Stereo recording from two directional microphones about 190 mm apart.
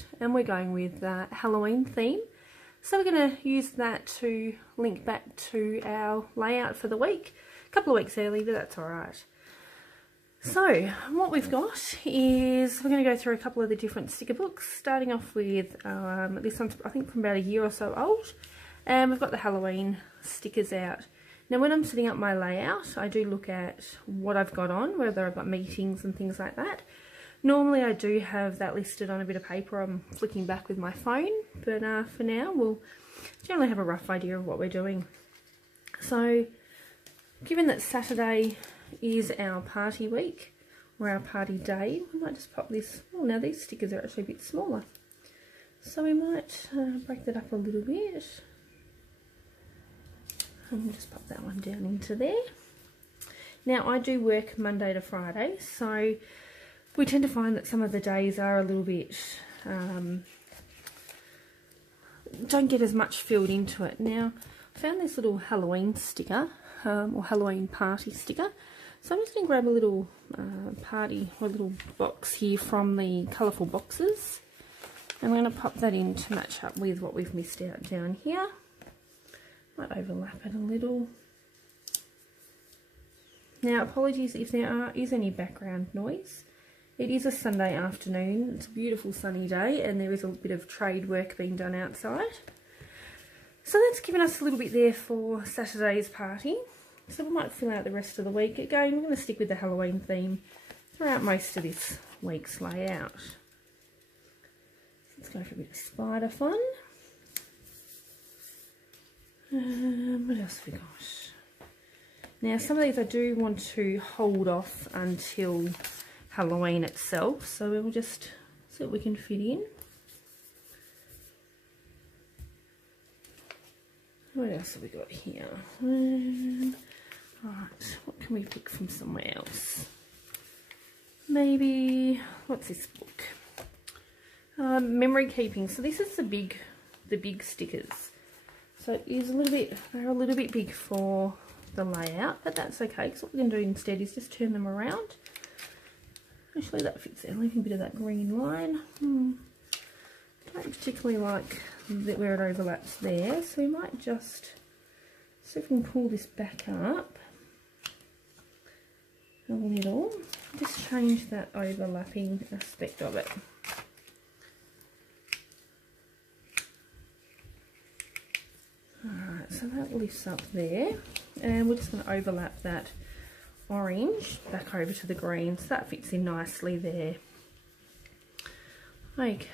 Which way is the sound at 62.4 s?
30° right (ahead or behind).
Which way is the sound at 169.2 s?
10° right (ahead or behind).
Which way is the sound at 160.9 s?
10° right (ahead or behind).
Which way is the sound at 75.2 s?
25° right (ahead or behind).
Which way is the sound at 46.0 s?
10° right (ahead or behind).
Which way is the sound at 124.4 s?
15° left (ahead or behind).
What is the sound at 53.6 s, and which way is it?
Speech, 10° left (ahead or behind).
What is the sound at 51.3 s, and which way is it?
Speech, 5° right (ahead or behind).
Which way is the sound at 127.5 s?
20° left (ahead or behind).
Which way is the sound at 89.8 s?
15° right (ahead or behind).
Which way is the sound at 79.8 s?
10° right (ahead or behind).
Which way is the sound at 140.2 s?
Centre (ahead or behind).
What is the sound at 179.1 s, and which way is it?
Speech, centre (ahead or behind).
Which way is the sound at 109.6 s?
15° left (ahead or behind).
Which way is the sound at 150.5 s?
15° right (ahead or behind).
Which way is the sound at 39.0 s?
15° right (ahead or behind).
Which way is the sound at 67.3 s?
15° right (ahead or behind).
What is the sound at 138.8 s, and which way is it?
Speech, 20° left (ahead or behind).